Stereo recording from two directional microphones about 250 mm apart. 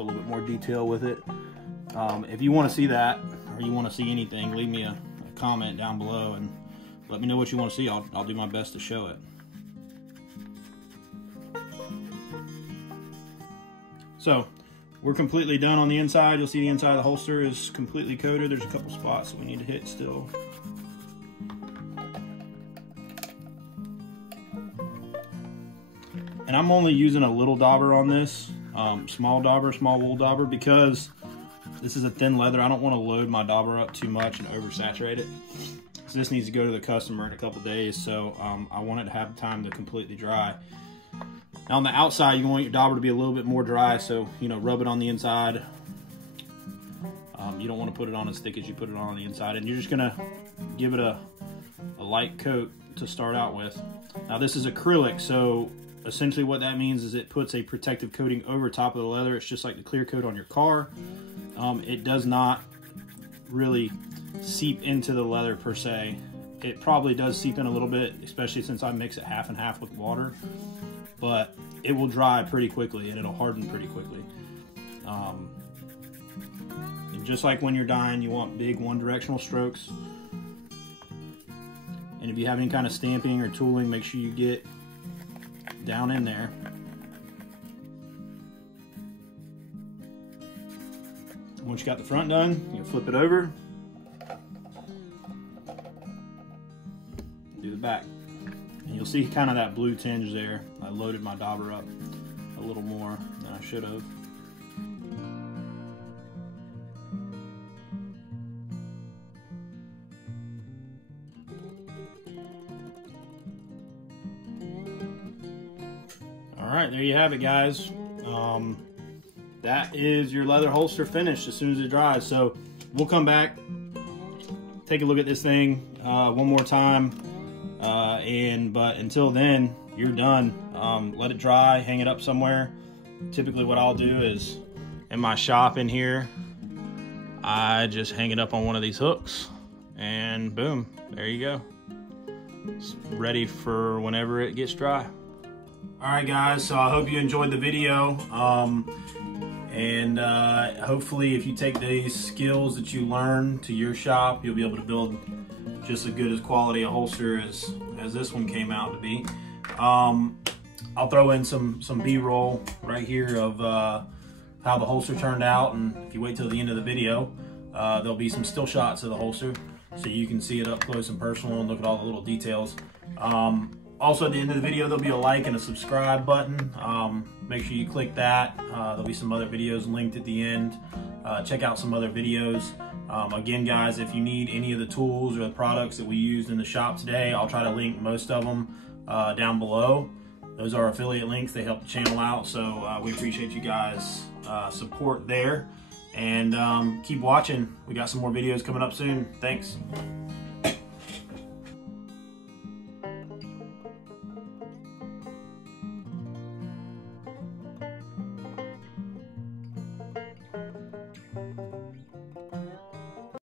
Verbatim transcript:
a little bit more detail with it. Um, if you want to see that, or you want to see anything, leave me a, a comment down below and let me know what you want to see. I'll, I'll do my best to show it. So we're completely done on the inside. You'll see the inside of the holster is completely coated. There's a couple spots that we need to hit still. And I'm only using a little dauber on this, um, small dauber, small wool dauber, because this is a thin leather. I don't want to load my dauber up too much and oversaturate it. So this needs to go to the customer in a couple days, so um, I want it to have time to completely dry. Now on the outside, you want your dauber to be a little bit more dry, so you know, rub it on the inside. Um, you don't want to put it on as thick as you put it on, on the inside, and you're just gonna give it a, a light coat to start out with. Now this is acrylic, so essentially what that means is it puts a protective coating over top of the leather. It's just like the clear coat on your car. Um, it does not really seep into the leather per se. It probably does seep in a little bit, especially since I mix it half and half with water, but it will dry pretty quickly and it'll harden pretty quickly. Um, and just like when you're dyeing, you want big one-directional strokes. And if you have any kind of stamping or tooling, make sure you get down in there. Once you got the front done, you flip it over, do the back, and you'll see kind of that blue tinge there. I loaded my dauber up a little more than I should have. All right, there you have it, guys. Um, that is your leather holster finished as soon as it dries. So we'll come back, take a look at this thing uh, one more time, uh, and but until then, you're done. Um, let it dry, hang it up somewhere. Typically what I'll do is, in my shop in here, I just hang it up on one of these hooks, and boom, there you go. It's ready for whenever it gets dry. Alright guys, so I hope you enjoyed the video, um, and uh, hopefully if you take these skills that you learn to your shop, you'll be able to build just as good as quality a holster as, as this one came out to be. Um, I'll throw in some, some B-roll right here of uh, how the holster turned out, and if you wait till the end of the video, uh, there'll be some still shots of the holster so you can see it up close and personal and look at all the little details. Um, Also, at the end of the video, there'll be a like and a subscribe button. Um, make sure you click that. Uh, there'll be some other videos linked at the end. Uh, check out some other videos. Um, again, guys, if you need any of the tools or the products that we used in the shop today, I'll try to link most of them uh, down below. Those are affiliate links. They help the channel out, so uh, we appreciate you guys' uh, support there. And um, keep watching. We got some more videos coming up soon. Thanks.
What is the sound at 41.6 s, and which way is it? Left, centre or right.
Speech, left.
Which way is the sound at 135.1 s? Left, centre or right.
Centre.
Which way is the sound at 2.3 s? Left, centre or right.
Centre.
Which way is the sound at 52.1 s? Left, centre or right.
Left.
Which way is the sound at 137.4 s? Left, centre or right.
Centre.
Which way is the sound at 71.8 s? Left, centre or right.
Left.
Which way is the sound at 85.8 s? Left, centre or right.
Centre.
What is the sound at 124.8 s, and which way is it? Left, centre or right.
Mantra, left.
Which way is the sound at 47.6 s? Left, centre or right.
Left.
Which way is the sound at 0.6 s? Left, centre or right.
Centre.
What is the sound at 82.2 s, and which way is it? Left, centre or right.
Speech, centre.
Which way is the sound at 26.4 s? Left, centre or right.
Left.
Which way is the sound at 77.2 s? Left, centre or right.
Left.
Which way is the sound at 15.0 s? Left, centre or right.
Left.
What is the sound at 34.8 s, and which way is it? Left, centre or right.
Speech, left.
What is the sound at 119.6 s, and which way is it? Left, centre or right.
Mantra, centre.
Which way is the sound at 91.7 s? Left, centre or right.
Left.